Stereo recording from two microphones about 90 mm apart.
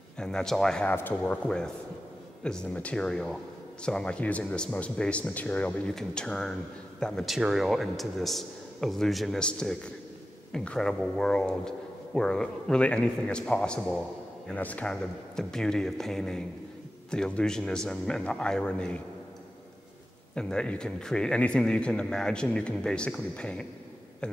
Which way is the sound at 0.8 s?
20° left (ahead or behind).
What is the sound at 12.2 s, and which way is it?
A man's voice, 5° left (ahead or behind).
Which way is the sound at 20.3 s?
10° left (ahead or behind).